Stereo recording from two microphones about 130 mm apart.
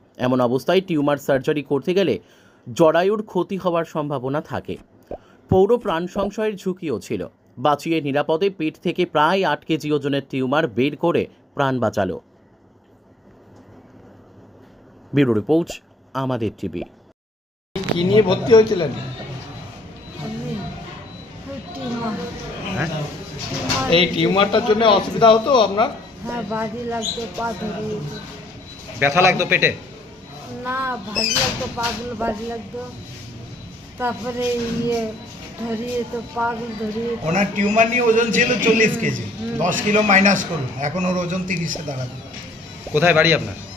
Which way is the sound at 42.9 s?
15° right (ahead or behind).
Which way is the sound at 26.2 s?
15° right (ahead or behind).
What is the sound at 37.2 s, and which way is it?
A man's voice, 80° right.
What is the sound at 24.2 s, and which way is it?
A man's voice, 40° left (ahead or behind).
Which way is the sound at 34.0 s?
20° right (ahead or behind).